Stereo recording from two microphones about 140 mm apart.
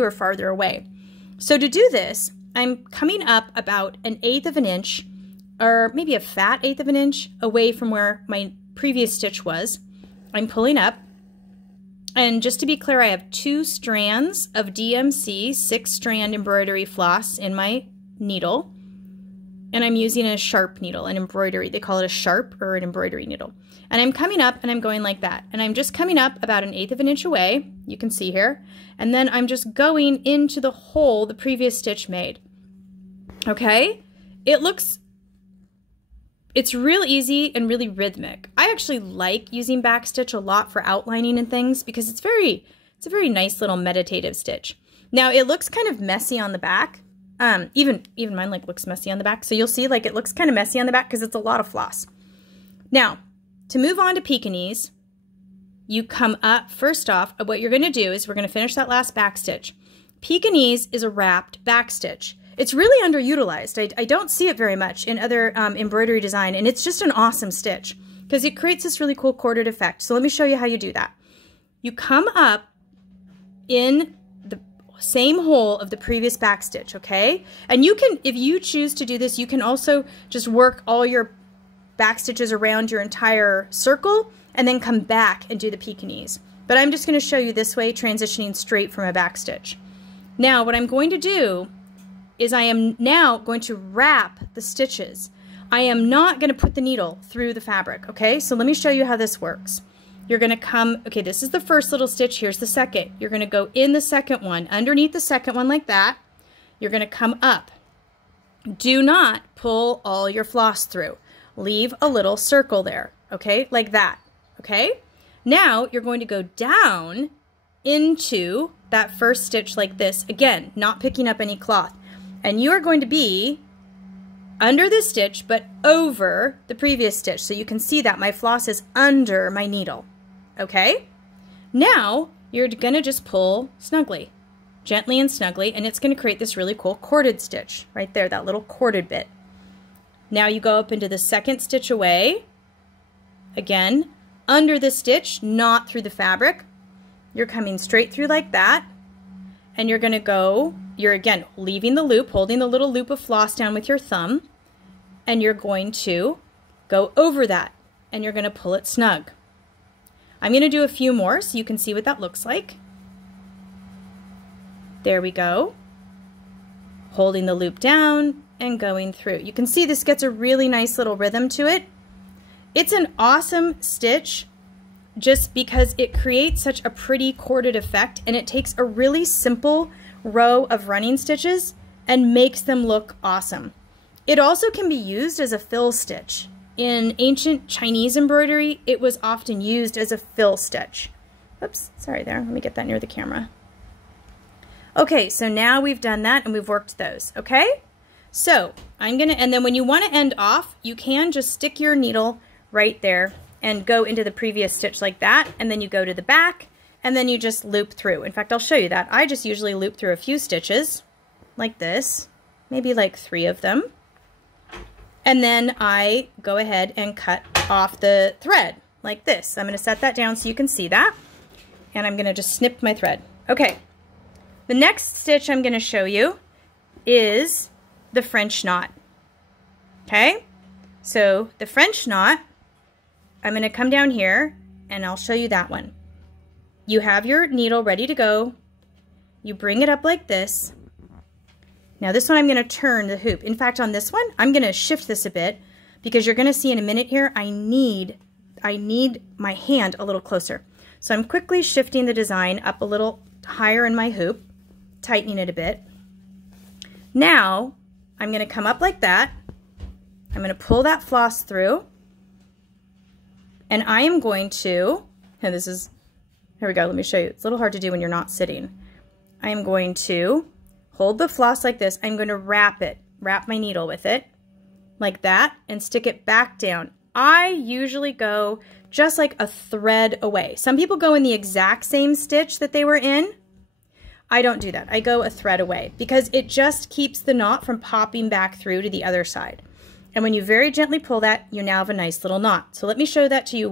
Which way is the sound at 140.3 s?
35° left (ahead or behind).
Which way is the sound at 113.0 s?
25° left (ahead or behind).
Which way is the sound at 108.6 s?
40° left (ahead or behind).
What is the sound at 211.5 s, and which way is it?
A woman's voice, 20° left (ahead or behind).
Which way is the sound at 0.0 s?
20° left (ahead or behind).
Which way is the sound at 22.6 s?
30° left (ahead or behind).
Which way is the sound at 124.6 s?
35° left (ahead or behind).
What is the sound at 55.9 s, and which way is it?
Speech, 35° left (ahead or behind).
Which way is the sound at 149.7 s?
30° left (ahead or behind).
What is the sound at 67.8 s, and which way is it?
A woman's voice, 30° left (ahead or behind).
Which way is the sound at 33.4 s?
35° left (ahead or behind).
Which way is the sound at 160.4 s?
35° left (ahead or behind).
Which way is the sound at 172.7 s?
30° left (ahead or behind).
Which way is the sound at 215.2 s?
30° left (ahead or behind).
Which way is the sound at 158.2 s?
35° left (ahead or behind).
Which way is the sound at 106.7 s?
35° left (ahead or behind).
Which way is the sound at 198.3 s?
30° left (ahead or behind).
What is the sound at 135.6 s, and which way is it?
Speech, 35° left (ahead or behind).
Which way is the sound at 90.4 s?
30° left (ahead or behind).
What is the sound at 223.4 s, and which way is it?
A woman's voice, 15° left (ahead or behind).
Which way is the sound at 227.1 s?
15° left (ahead or behind).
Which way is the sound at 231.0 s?
15° right (ahead or behind).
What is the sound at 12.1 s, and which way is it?
Speech, 35° left (ahead or behind).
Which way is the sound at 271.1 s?
20° left (ahead or behind).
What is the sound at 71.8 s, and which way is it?
A woman's voice, 35° left (ahead or behind).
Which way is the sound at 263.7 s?
25° left (ahead or behind).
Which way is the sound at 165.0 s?
30° left (ahead or behind).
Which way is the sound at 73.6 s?
35° left (ahead or behind).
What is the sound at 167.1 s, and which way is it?
Speech, 35° left (ahead or behind).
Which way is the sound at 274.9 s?
25° left (ahead or behind).